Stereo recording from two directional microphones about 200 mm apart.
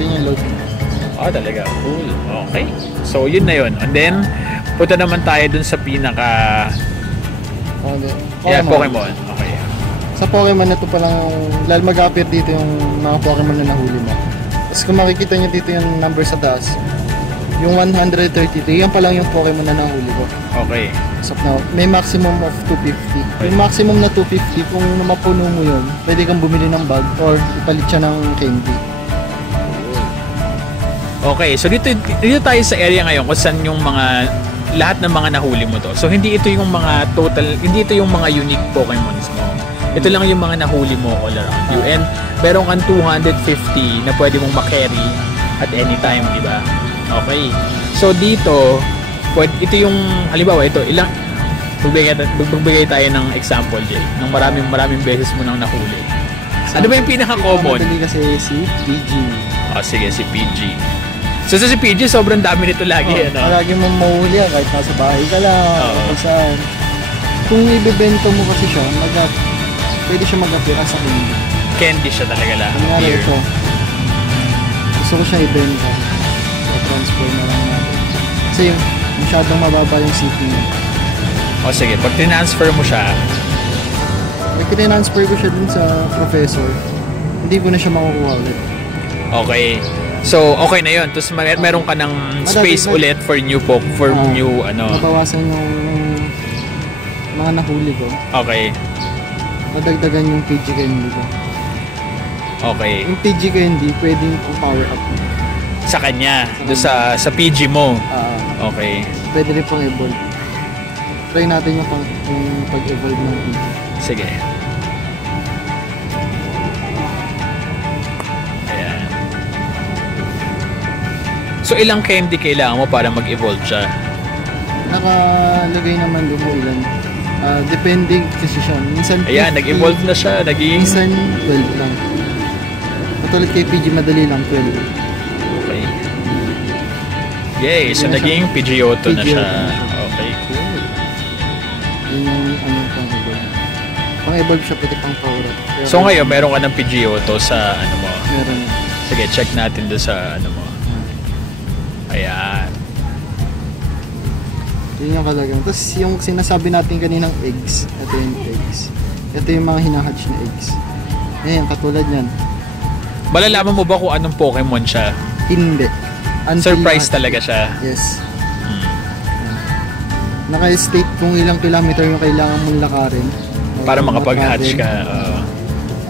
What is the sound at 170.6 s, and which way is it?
Speech, 45° right (ahead or behind).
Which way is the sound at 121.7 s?
5° left (ahead or behind).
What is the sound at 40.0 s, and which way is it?
Speech, 20° left (ahead or behind).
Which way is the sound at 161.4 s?
40° right (ahead or behind).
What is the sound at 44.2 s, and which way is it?
Speech, 20° left (ahead or behind).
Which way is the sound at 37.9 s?
20° left (ahead or behind).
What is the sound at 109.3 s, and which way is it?
Speech, 40° right (ahead or behind).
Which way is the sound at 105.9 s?
5° left (ahead or behind).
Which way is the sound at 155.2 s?
35° right (ahead or behind).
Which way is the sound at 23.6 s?
40° right (ahead or behind).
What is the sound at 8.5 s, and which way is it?
Speech, centre (ahead or behind).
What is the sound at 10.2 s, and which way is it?
Speech, 45° right (ahead or behind).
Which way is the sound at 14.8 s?
45° right (ahead or behind).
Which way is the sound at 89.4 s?
5° left (ahead or behind).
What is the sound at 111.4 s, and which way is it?
Speech, 40° right (ahead or behind).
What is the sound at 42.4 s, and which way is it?
Speech, 20° left (ahead or behind).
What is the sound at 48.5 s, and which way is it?
Speech, 20° left (ahead or behind).